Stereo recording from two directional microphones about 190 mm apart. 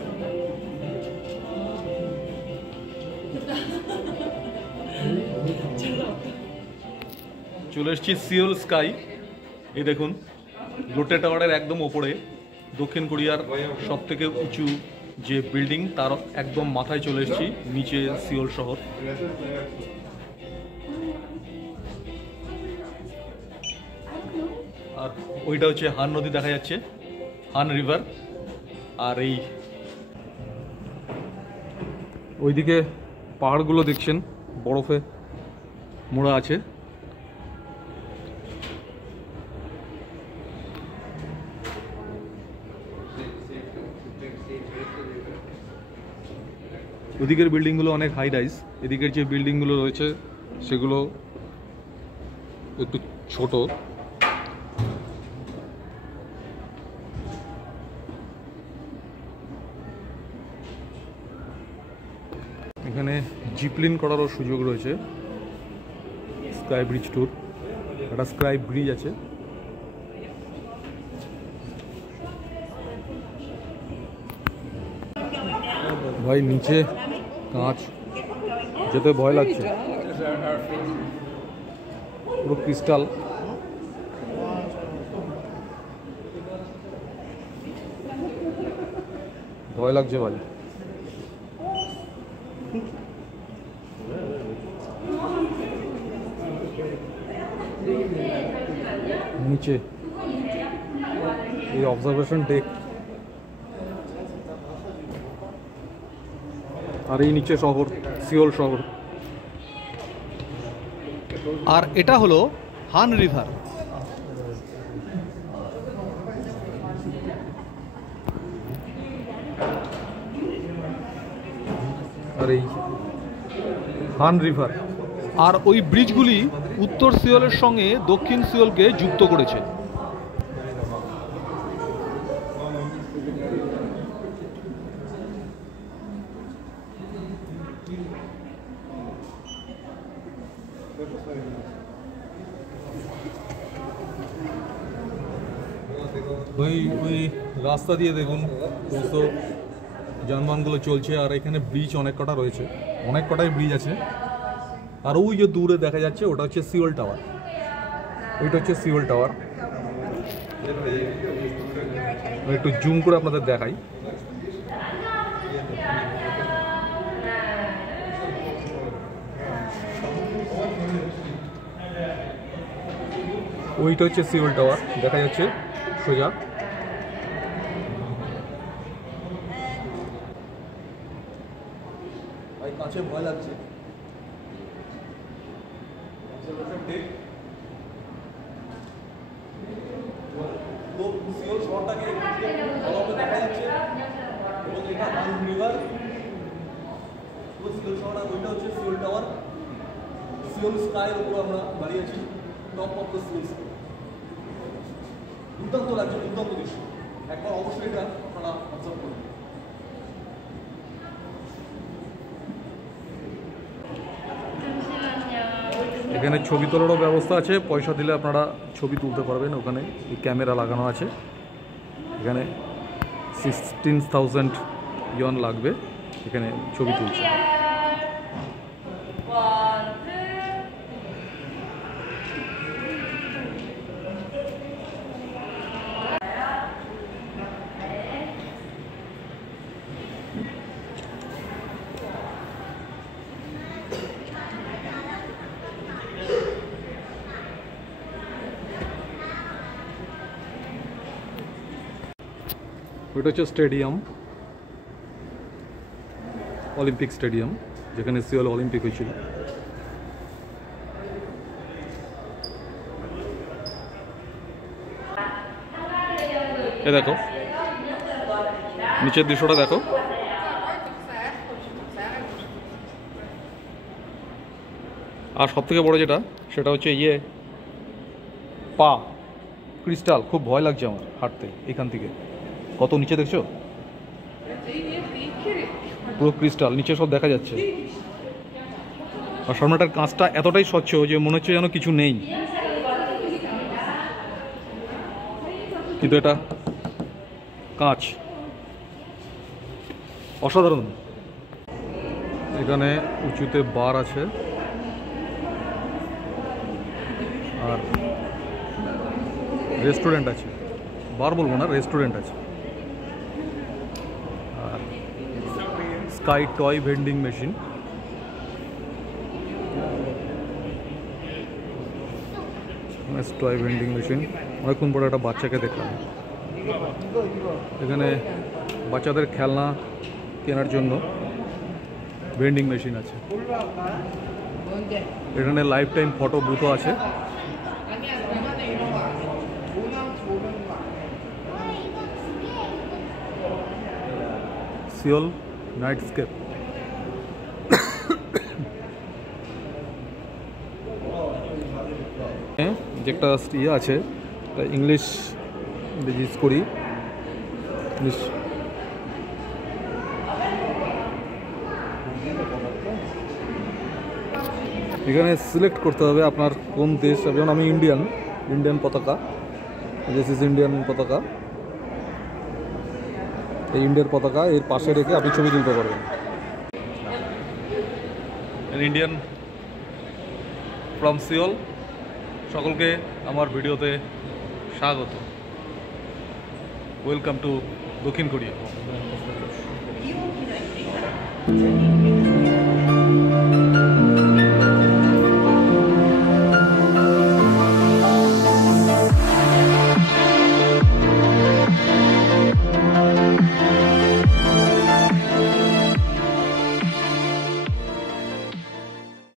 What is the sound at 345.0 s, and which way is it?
A man's voice, 10° right (ahead or behind).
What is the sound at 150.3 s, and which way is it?
A man's voice, 30° right (ahead or behind).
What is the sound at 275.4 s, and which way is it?
A man's voice, 5° right (ahead or behind).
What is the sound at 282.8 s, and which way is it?
Speech, 15° right (ahead or behind).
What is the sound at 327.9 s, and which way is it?
A man's voice, 5° right (ahead or behind).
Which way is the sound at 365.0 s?
10° right (ahead or behind).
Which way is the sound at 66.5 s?
10° right (ahead or behind).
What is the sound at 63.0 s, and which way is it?
Speech, 15° right (ahead or behind).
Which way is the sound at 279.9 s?
10° right (ahead or behind).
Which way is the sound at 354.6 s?
10° right (ahead or behind).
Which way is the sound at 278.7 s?
10° right (ahead or behind).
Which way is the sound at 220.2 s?
10° right (ahead or behind).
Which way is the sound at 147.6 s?
30° right (ahead or behind).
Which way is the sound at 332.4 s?
5° right (ahead or behind).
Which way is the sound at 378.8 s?
Centre (ahead or behind).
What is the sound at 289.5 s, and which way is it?
Speech, 10° right (ahead or behind).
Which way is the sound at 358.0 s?
15° right (ahead or behind).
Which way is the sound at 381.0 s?
5° right (ahead or behind).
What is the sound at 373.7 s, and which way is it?
Speech, 20° right (ahead or behind).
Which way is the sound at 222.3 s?
10° right (ahead or behind).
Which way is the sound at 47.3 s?
10° left (ahead or behind).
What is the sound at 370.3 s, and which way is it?
Speech, 15° right (ahead or behind).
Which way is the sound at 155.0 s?
20° right (ahead or behind).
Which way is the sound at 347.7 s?
15° right (ahead or behind).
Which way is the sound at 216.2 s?
5° right (ahead or behind).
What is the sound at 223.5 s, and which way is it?
A man's voice, 10° right (ahead or behind).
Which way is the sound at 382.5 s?
5° right (ahead or behind).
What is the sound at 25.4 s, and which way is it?
A man's voice, centre (ahead or behind).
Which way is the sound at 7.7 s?
Centre (ahead or behind).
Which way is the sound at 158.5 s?
20° right (ahead or behind).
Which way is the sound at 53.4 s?
15° left (ahead or behind).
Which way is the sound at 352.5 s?
10° right (ahead or behind).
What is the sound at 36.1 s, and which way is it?
A man's voice, 10° left (ahead or behind).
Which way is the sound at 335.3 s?
10° right (ahead or behind).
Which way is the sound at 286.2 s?
10° right (ahead or behind).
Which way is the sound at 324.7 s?
10° right (ahead or behind).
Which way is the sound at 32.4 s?
Centre (ahead or behind).